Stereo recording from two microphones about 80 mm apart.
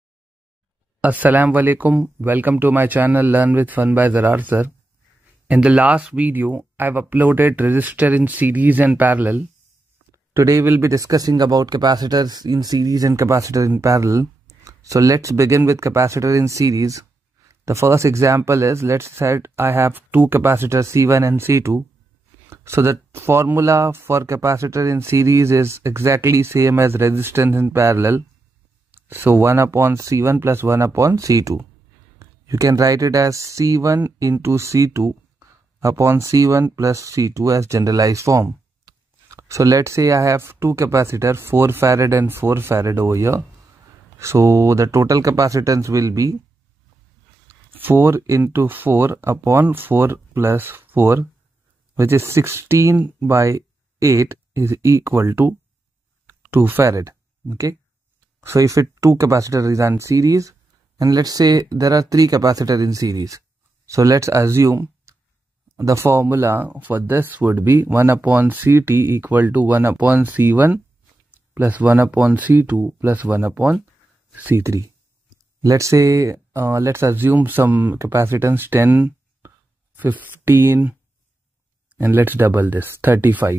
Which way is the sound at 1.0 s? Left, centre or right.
Right.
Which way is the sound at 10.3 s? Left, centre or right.
Right.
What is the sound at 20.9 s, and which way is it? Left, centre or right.
Speech, right.